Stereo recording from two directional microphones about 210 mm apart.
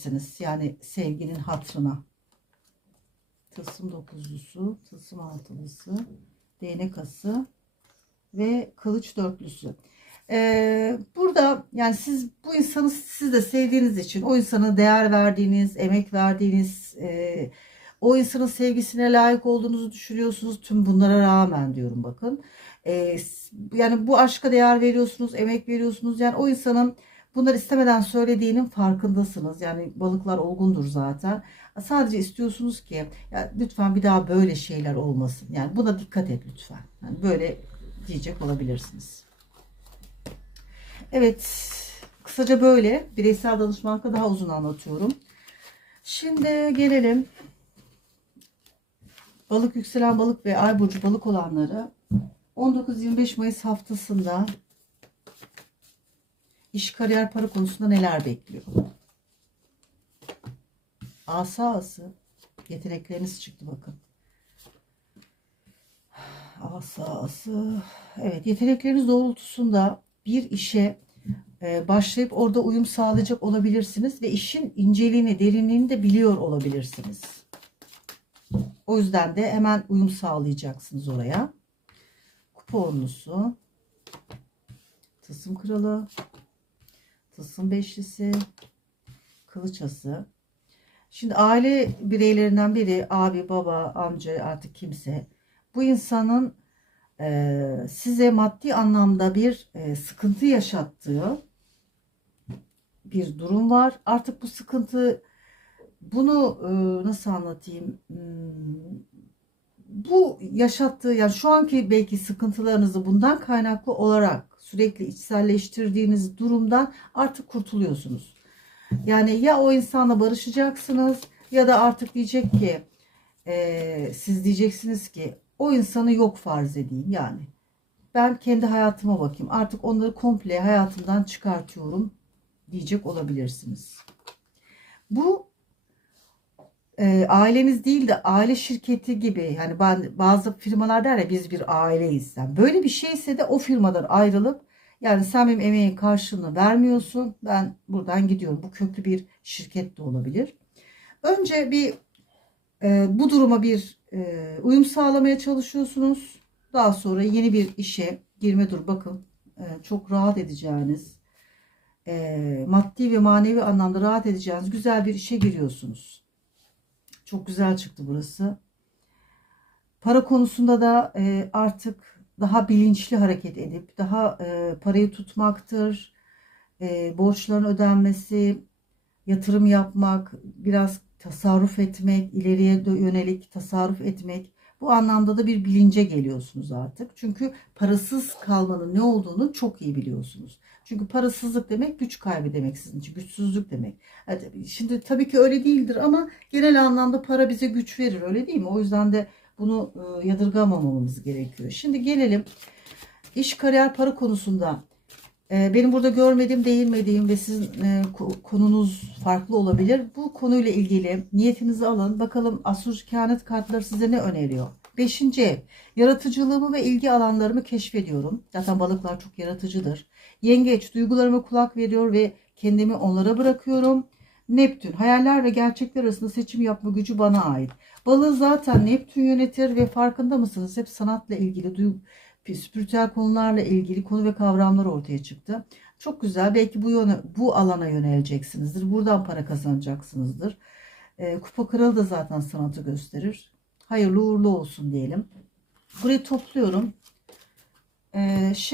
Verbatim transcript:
Yani sevginin hatırına. Tılsım dokuzlusu, tılsım altılısı, değnek ası ve kılıç dörtlüsü. Ee, burada yani siz bu insanı siz de sevdiğiniz için, o insana değer verdiğiniz, emek verdiğiniz, e, o insanın sevgisine layık olduğunuzu düşünüyorsunuz. Tüm bunlara rağmen diyorum bakın. E, yani bu aşka değer veriyorsunuz, emek veriyorsunuz. Yani o insanın bunları istemeden söylediğinin farkındasınız. Yani balıklar olgundur zaten. Sadece istiyorsunuz ki ya lütfen bir daha böyle şeyler olmasın. Yani buna dikkat et lütfen. Yani böyle diyecek olabilirsiniz. Evet. Kısaca böyle. Bireysel danışmanlıkta daha uzun anlatıyorum. Şimdi gelelim. Balık, yükselen balık ve ay burcu balık olanları on dokuz yirmi beş Mayıs haftasında İş, kariyer, para konusunda neler bekliyor? Asa ası. Yetenekleriniz çıktı bakın. Asa ası. Evet, yetenekleriniz doğrultusunda bir işe başlayıp orada uyum sağlayacak olabilirsiniz. Ve işin inceliğini, derinliğini de biliyor olabilirsiniz. O yüzden de hemen uyum sağlayacaksınız oraya. Kupa onlusu. Tılsım kralı. Tılsım beşlisi, kılıç ası. Şimdi aile bireylerinden biri, abi, baba, amca, artık kimse, bu insanın e, size maddi anlamda bir e, sıkıntı yaşattığı bir durum var. Artık bu sıkıntı, bunu e, nasıl anlatayım? Hmm, bu yaşattığı, yani şu anki belki sıkıntılarınızı bundan kaynaklı olarak sürekli içselleştirdiğiniz durumdan artık kurtuluyorsunuz. Yani ya o insanla barışacaksınız ya da artık diyecek ki e, siz diyeceksiniz ki o insanı yok farz edeyim. Yani ben kendi hayatıma bakayım, artık onları komple hayatımdan çıkartıyorum diyecek olabilirsiniz. Bu E, aileniz değil de aile şirketi gibi, yani bazı firmalar der ya biz bir aileyiz. Yani böyle bir şeyse de o firmadan ayrılıp, yani sen benim emeğin karşılığını vermiyorsun, ben buradan gidiyorum. Bu köklü bir şirket de olabilir. Önce bir e, bu duruma bir e, uyum sağlamaya çalışıyorsunuz. Daha sonra yeni bir işe girme dur. Bakın e, çok rahat edeceğiniz, e, maddi ve manevi anlamda rahat edeceğiniz güzel bir işe giriyorsunuz. Çok güzel çıktı burası. Para konusunda da e, artık daha bilinçli hareket edip daha e, parayı tutmaktır, e, borçların ödenmesi, yatırım yapmak, biraz tasarruf etmek, ileriye yönelik tasarruf etmek. Bu anlamda da bir bilince geliyorsunuz artık. Çünkü parasız kalmanın ne olduğunu çok iyi biliyorsunuz. Çünkü parasızlık demek güç kaybı demek sizin için, güçsüzlük demek. Şimdi tabii ki öyle değildir ama genel anlamda para bize güç verir, öyle değil mi? O yüzden de bunu yadırgamamamız gerekiyor. Şimdi gelelim iş, kariyer, para konusunda. Benim burada görmediğim, değinmediğim ve sizin konunuz farklı olabilir. Bu konuyla ilgili niyetinizi alın. Bakalım astroloji kehanet kartları size ne öneriyor? Beşinci ev. Yaratıcılığımı ve ilgi alanlarımı keşfediyorum. Zaten balıklar çok yaratıcıdır. Yengeç. Duygularıma kulak veriyor ve kendimi onlara bırakıyorum. Neptün. Hayaller ve gerçekler arasında seçim yapma gücü bana ait. Balığı zaten Neptün yönetir ve farkında mısınız? Hep sanatla ilgili, duygu, spiritüel konularla ilgili konu ve kavramlar ortaya çıktı. Çok güzel. Belki bu yöne, bu alana yöneleceksinizdir. Buradan para kazanacaksınızdır. E, Kupa kralı da zaten sanatı gösterir. Hayırlı uğurlu olsun diyelim. Burayı topluyorum. E,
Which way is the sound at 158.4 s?
50° left (ahead or behind).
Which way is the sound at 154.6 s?
50° left (ahead or behind).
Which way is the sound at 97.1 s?
45° left (ahead or behind).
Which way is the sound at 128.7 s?
45° left (ahead or behind).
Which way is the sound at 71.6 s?
45° left (ahead or behind).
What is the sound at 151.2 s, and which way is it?
Speech, 50° left (ahead or behind).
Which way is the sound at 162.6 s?
50° left (ahead or behind).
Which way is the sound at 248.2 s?
45° left (ahead or behind).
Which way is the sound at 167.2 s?
50° left (ahead or behind).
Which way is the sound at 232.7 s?
50° left (ahead or behind).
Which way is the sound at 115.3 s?
50° left (ahead or behind).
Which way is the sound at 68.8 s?
45° left (ahead or behind).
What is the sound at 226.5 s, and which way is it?
Speech, 45° left (ahead or behind).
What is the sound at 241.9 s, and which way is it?
Speech, 45° left (ahead or behind).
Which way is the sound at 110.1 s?
50° left (ahead or behind).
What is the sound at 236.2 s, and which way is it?
Speech, 45° left (ahead or behind).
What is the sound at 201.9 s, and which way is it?
Speech, 45° left (ahead or behind).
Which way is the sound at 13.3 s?
55° left (ahead or behind).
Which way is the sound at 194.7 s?
50° left (ahead or behind).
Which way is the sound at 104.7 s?
45° left (ahead or behind).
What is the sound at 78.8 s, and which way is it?
Speech, 45° left (ahead or behind).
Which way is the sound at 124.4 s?
50° left (ahead or behind).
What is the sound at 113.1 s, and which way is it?
Speech, 50° left (ahead or behind).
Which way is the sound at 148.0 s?
45° left (ahead or behind).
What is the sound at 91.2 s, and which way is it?
Speech, 50° left (ahead or behind).